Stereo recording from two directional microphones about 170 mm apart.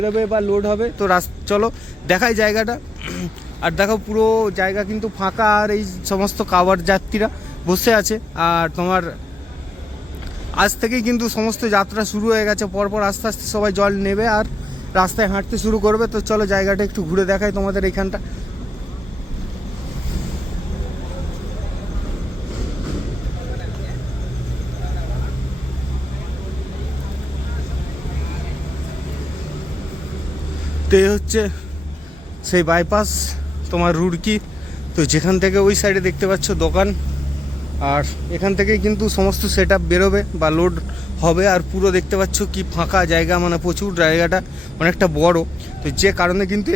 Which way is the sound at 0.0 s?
35° right (ahead or behind).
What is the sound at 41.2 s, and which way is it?
A man's voice, 5° left (ahead or behind).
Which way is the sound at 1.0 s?
10° right (ahead or behind).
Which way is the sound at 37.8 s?
25° right (ahead or behind).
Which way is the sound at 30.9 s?
10° right (ahead or behind).